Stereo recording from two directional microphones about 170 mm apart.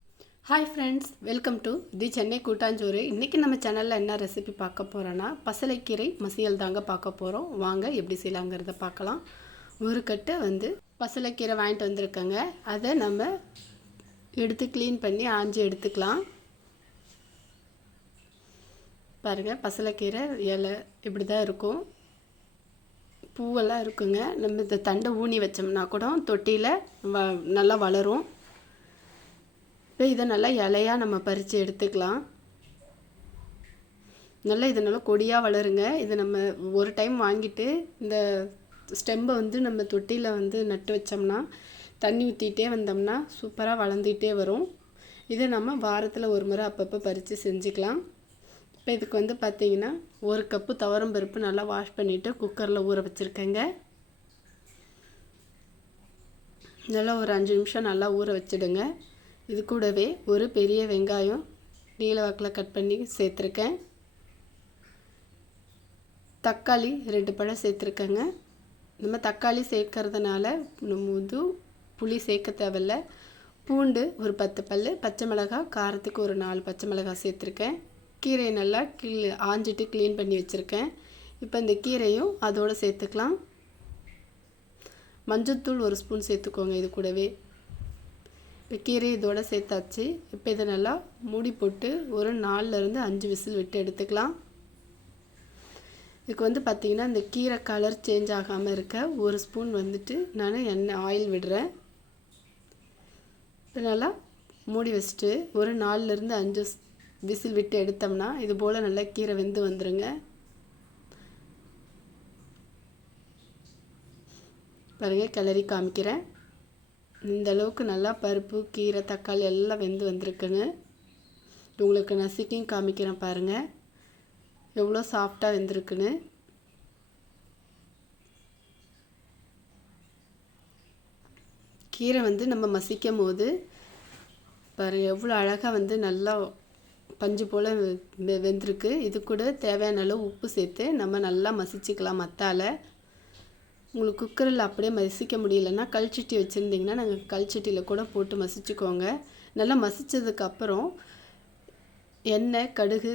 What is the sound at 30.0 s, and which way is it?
A woman's voice, 15° left (ahead or behind).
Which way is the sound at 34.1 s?
15° left (ahead or behind).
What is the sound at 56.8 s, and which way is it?
Speech, 15° left (ahead or behind).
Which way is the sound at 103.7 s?
20° left (ahead or behind).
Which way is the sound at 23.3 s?
15° left (ahead or behind).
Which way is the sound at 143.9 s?
20° left (ahead or behind).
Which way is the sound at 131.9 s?
20° left (ahead or behind).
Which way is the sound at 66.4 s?
20° left (ahead or behind).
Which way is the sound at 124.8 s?
15° left (ahead or behind).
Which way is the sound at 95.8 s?
15° left (ahead or behind).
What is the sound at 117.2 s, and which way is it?
Speech, 15° left (ahead or behind).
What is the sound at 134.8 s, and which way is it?
Speech, 20° left (ahead or behind).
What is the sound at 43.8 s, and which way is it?
Speech, 15° left (ahead or behind).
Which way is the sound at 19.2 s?
15° left (ahead or behind).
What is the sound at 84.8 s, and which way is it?
Speech, 15° left (ahead or behind).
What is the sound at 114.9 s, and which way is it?
Speech, 20° left (ahead or behind).